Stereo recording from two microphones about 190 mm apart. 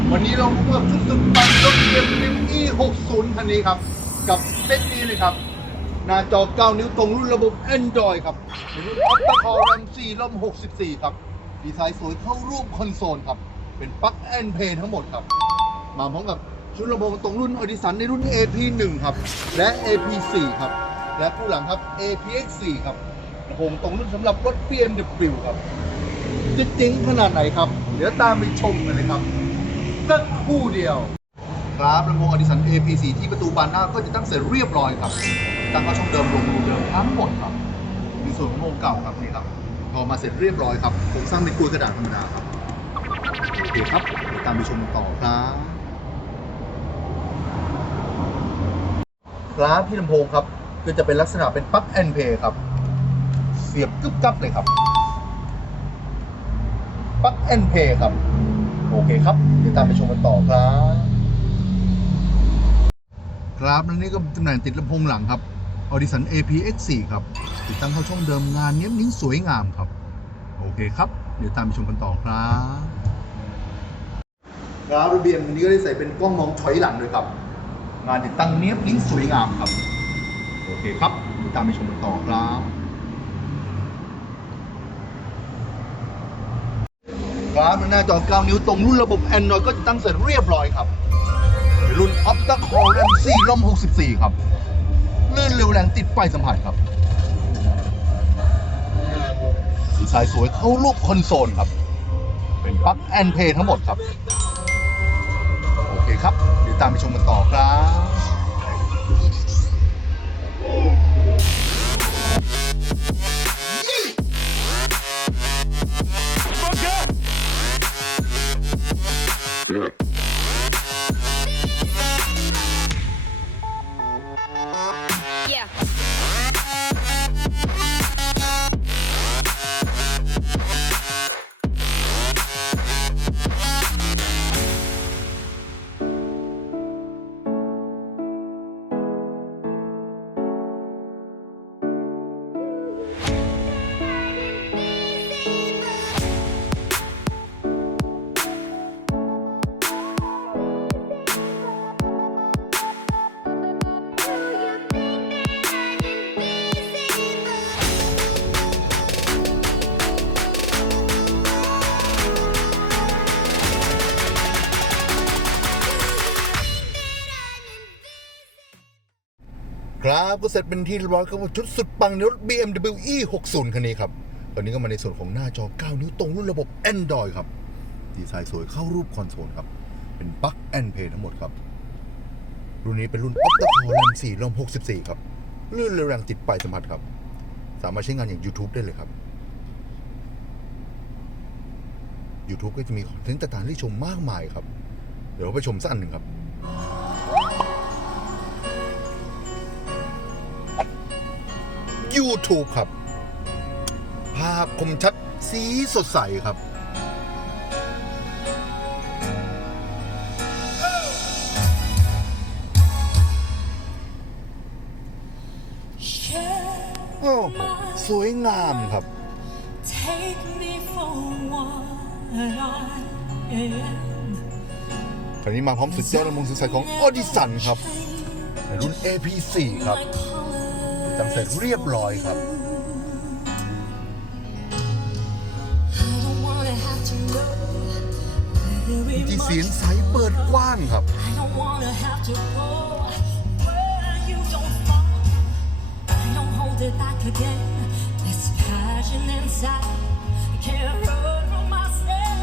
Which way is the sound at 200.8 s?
Centre (ahead or behind).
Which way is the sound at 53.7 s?
15° right (ahead or behind).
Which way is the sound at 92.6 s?
Centre (ahead or behind).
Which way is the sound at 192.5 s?
40° right (ahead or behind).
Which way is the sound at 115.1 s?
Centre (ahead or behind).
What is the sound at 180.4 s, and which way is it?
A man's voice, 35° right (ahead or behind).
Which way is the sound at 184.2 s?
45° right (ahead or behind).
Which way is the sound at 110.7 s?
Centre (ahead or behind).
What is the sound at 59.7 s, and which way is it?
Speech, 30° right (ahead or behind).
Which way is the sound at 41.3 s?
80° left.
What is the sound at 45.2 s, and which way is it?
Speech, 85° left.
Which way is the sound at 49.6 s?
5° right (ahead or behind).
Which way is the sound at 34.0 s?
Centre (ahead or behind).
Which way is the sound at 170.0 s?
45° right (ahead or behind).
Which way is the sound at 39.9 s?
Centre (ahead or behind).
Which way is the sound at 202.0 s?
40° right (ahead or behind).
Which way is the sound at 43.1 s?
Centre (ahead or behind).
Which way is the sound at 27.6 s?
Centre (ahead or behind).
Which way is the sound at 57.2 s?
20° right (ahead or behind).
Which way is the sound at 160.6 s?
Centre (ahead or behind).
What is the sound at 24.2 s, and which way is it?
Speech, 30° right (ahead or behind).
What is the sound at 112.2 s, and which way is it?
Music, centre (ahead or behind).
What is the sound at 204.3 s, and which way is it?
Speech, 45° right (ahead or behind).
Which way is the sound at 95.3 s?
Centre (ahead or behind).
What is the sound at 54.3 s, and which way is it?
Speech, centre (ahead or behind).